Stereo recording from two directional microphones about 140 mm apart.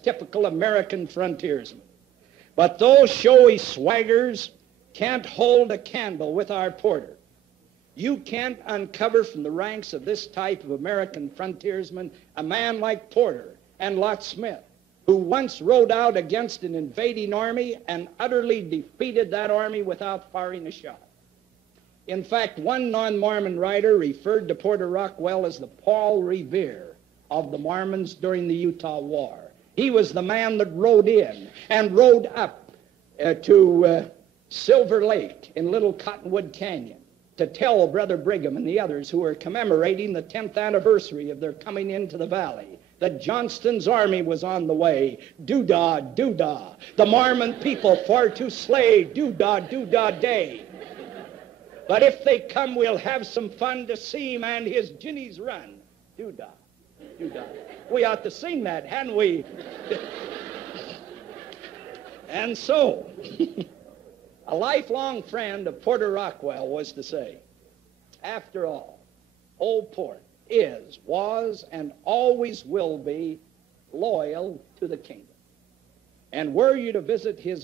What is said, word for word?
typical American frontiersmen. But those showy swaggers can't hold a candle with our Porter. You can't uncover from the ranks of this type of American frontiersman a man like Porter and Lot Smith, who once rode out against an invading army and utterly defeated that army without firing a shot. In fact, one non-Mormon writer referred to Porter Rockwell as the Paul Revere of the Mormons during the Utah War. He was the man that rode in and rode up uh, to uh, Silver Lake in Little Cottonwood Canyon to tell Brother Brigham and the others who were commemorating the tenth anniversary of their coming into the valley that Johnston's army was on the way. Doo-dah, doo-dah. The Mormon people for to slay. Doo-dah, doo-dah day. But if they come, we'll have some fun to see him and his ginnies run. Doo-dah, doo-dah. We ought to sing that, hadn't we? And so, a lifelong friend of Porter Rockwell was to say, after all, Old Port is, was, and always will be loyal to the kingdom. And were you to visit his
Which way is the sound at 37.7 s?
15° right (ahead or behind).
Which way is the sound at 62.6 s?
5° right (ahead or behind).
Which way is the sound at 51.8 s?
5° right (ahead or behind).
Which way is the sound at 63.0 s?
15° right (ahead or behind).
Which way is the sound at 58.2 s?
10° right (ahead or behind).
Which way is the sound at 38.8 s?
10° right (ahead or behind).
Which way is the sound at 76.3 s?
10° right (ahead or behind).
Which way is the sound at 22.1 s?
Centre (ahead or behind).